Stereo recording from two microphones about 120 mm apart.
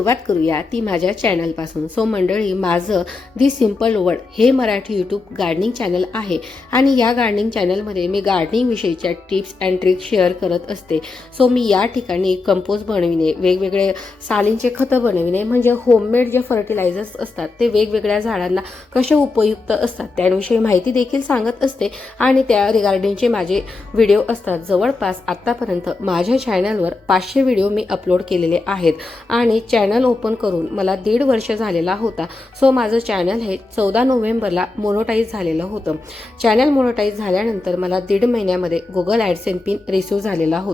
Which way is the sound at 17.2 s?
Centre (ahead or behind).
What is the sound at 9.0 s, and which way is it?
A woman's voice, 5° left (ahead or behind).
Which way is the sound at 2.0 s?
5° left (ahead or behind).